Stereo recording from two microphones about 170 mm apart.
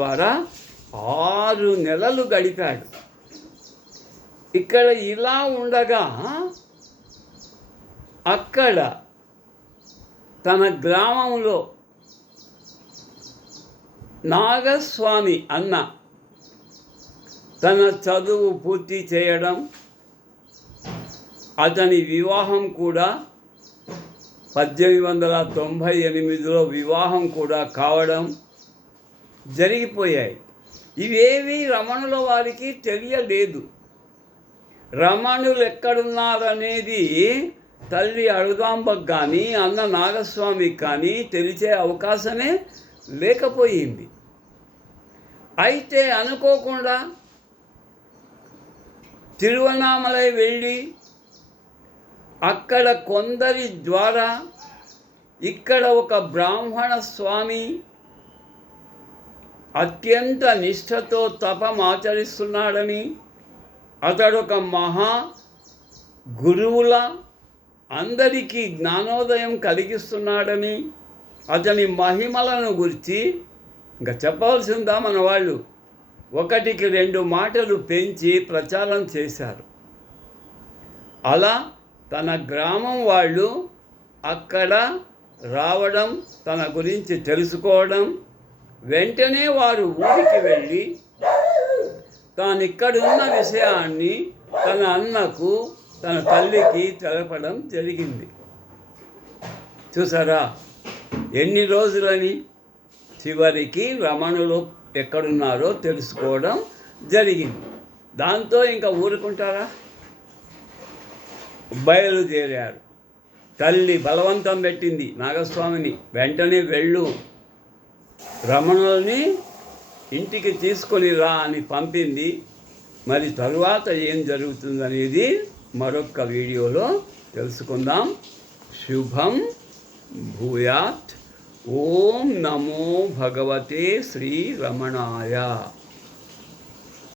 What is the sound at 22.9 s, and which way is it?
Speech, 15° right (ahead or behind).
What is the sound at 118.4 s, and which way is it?
A man's voice, 15° right (ahead or behind).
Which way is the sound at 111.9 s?
15° right (ahead or behind).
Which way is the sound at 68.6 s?
15° right (ahead or behind).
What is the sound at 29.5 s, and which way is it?
Speech, 20° right (ahead or behind).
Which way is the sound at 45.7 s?
15° right (ahead or behind).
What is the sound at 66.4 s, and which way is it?
Speech, 20° right (ahead or behind).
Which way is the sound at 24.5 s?
15° right (ahead or behind).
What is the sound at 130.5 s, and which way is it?
A man's voice, 15° right (ahead or behind).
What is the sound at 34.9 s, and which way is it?
Speech, 15° right (ahead or behind).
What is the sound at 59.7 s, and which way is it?
Speech, 15° right (ahead or behind).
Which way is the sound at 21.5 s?
15° right (ahead or behind).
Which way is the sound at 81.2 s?
15° right (ahead or behind).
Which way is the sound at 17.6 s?
15° right (ahead or behind).